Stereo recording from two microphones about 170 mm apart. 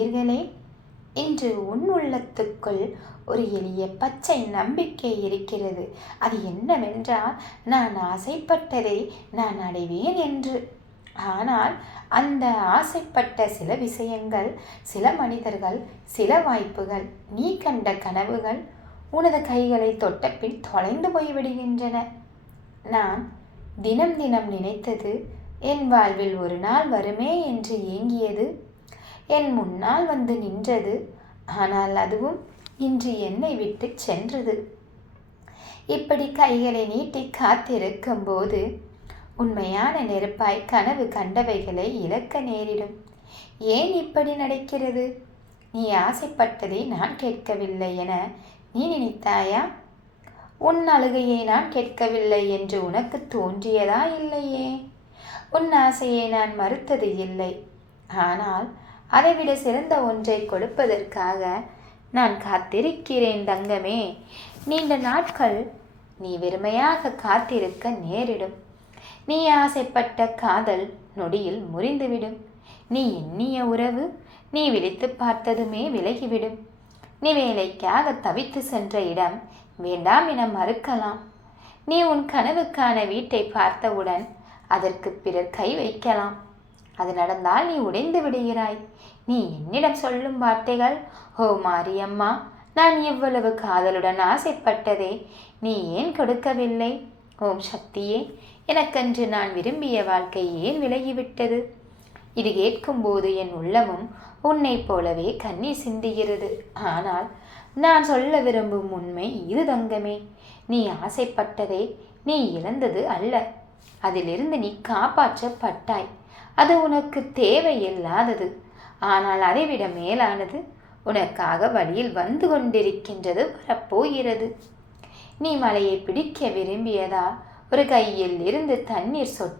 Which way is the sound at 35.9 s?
25° left (ahead or behind).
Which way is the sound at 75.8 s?
10° left (ahead or behind).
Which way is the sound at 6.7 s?
30° left (ahead or behind).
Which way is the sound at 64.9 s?
10° left (ahead or behind).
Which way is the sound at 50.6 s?
30° left (ahead or behind).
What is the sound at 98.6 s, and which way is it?
A woman's voice, 10° left (ahead or behind).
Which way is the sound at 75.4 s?
5° right (ahead or behind).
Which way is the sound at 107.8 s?
Centre (ahead or behind).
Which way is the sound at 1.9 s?
25° left (ahead or behind).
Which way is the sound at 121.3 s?
15° left (ahead or behind).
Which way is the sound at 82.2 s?
10° left (ahead or behind).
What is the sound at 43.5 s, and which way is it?
A woman's voice, 30° left (ahead or behind).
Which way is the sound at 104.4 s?
15° left (ahead or behind).